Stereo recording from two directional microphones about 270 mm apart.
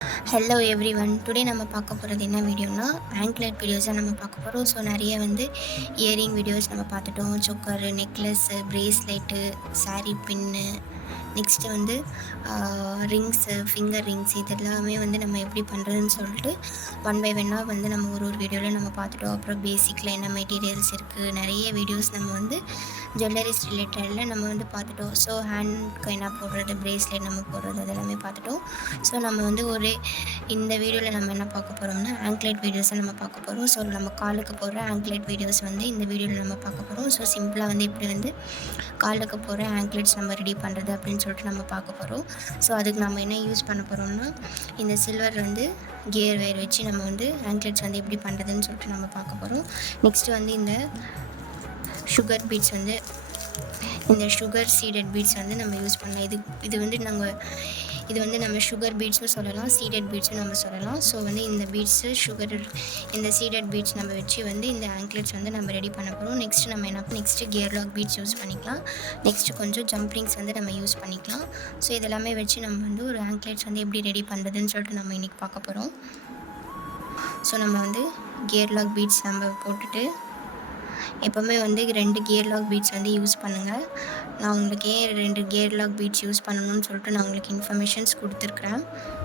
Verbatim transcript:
Hello every one, today நம்ம பார்க்க போகிறது என்ன வீடியோனா ஆங்க்லெட் வீடியோஸாக நம்ம பார்க்க போகிறோம். ஸோ நிறைய வந்து இயரிங் வீடியோஸ் நம்ம பார்த்துட்டோம். சொக்கரு, நெக்லஸ்ஸு, ப்ரேஸ்லெட்டு, சாரீ பின்னு, நெக்ஸ்ட்டு வந்து ரிங்ஸு, ஃபிங்கர் ரிங்ஸ், இதெல்லாமே வந்து நம்ம எப்படி பண்ணுறதுன்னு சொல்லிட்டு ஒன் பை ஒன்னாக வந்து நம்ம ஒரு ஒரு வீடியோவில் நம்ம பார்த்துட்டோம். அப்புறம் பேசிக்கில் என்ன மெட்டீரியல்ஸ் இருக்குது, நிறைய வீடியோஸ் நம்ம வந்து ஜுவல்லரிஸ் ரிலேட்டடில் நம்ம வந்து பார்த்துட்டோம். ஸோ ஹேண்ட் என்ன போடுறது, ப்ரேஸ்லெட் நம்ம போடுறது, அதெல்லாமே பார்த்துட்டோம். ஸோ நம்ம வந்து ஒரு இந்த வீடியோவில் நம்ம என்ன பார்க்க போகிறோம்னா ஆங்க்லெட் வீடியோஸை நம்ம பார்க்க போகிறோம். ஸோ நம்ம காலுக்கு போடுற ஆங்க்லெட் வீடியோஸ் வந்து இந்த வீடியோவில் நம்ம பார்க்க போகிறோம். ஸோ சிம்பிளாக வந்து இப்படி வந்து காலுக்கு போடுற ஆங்க்லெட்ஸ் நம்ம ரெடி பண்ணுறது அப்படின்னு சொல்லிட்டு நம்ம பார்க்க போகிறோம். ஸோ அதுக்கு நம்ம என்ன யூஸ் பண்ண போகிறோம்னா இந்த சில்வர் வந்து கியர் வயர் வச்சு நம்ம வந்து ஆங்க்லெட்ஸ் வந்து எப்படி பண்ணுறதுன்னு சொல்லிட்டு நம்ம பார்க்க போகிறோம். நெக்ஸ்ட்டு வந்து இந்த சுகர் பீட்ஸ் வந்து இந்த சுகர் சீடட் பீட்ஸ் வந்து நம்ம யூஸ் பண்ணலாம். இது இது வந்து நாங்கள் இது வந்து நம்ம சுகர் பீட்ஸும் சொல்லலாம், சீடட் பீட்ஸும் நம்ம சொல்லலாம். ஸோ வந்து இந்த பீட்ஸு சுகர் இந்த சீடட் பீட்ஸ் நம்ம வச்சு வந்து இந்த ஆங்க்லெட்ஸ் வந்து நம்ம ரெடி பண்ண போகிறோம். நெக்ஸ்ட்டு நம்ம என்ன next gear lock beads use பண்ணிக்கலாம். நெக்ஸ்ட்டு கொஞ்சம் ஜம்ப் ரிங்ஸ் வந்து நம்ம யூஸ் பண்ணிக்கலாம். ஸோ இதெல்லாமே வச்சு நம்ம வந்து ஒரு ஆங்க்லெட்ஸ் வந்து எப்படி ரெடி பண்ணுறதுன்னு சொல்லிட்டு நம்ம இன்றைக்கி பார்க்க போகிறோம். ஸோ நம்ம வந்து கியர் லாக் பீட்ஸ் நம்ம போட்டுட்டு எப்போவுமே வந்து ரெண்டு கியர் லாக் பீட்ஸ் வந்து யூஸ் பண்ணுங்கள். நான் உங்களுக்கு ஏன் ரெண்டு கியர் லாக் பீட்ஸ் யூஸ் பண்ணணும்னு சொல்லிட்டு நான் உங்களுக்கு இன்ஃபர்மேஷன்ஸ் கொடுத்துருக்குறேன்.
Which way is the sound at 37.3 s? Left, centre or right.
Centre.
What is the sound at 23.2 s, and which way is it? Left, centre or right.
A woman's voice, centre.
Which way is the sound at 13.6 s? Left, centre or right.
Right.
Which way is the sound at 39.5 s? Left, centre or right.
Centre.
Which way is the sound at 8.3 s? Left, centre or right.
Centre.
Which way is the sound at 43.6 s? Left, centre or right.
Right.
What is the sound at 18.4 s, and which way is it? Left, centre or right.
Music, centre.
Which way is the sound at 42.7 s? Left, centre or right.
Centre.